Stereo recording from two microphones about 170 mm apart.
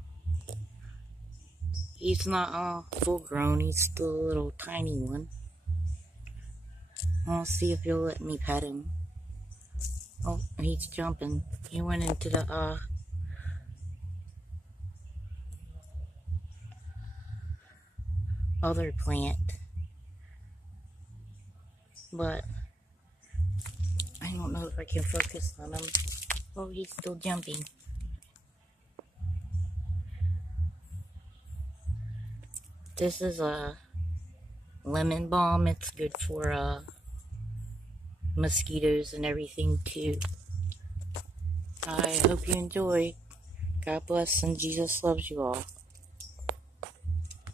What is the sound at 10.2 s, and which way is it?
Speech, 10° right (ahead or behind).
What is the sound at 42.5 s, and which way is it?
Speech, 15° right (ahead or behind).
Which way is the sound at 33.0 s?
Centre (ahead or behind).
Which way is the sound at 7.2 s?
15° right (ahead or behind).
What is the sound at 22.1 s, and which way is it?
Speech, 10° left (ahead or behind).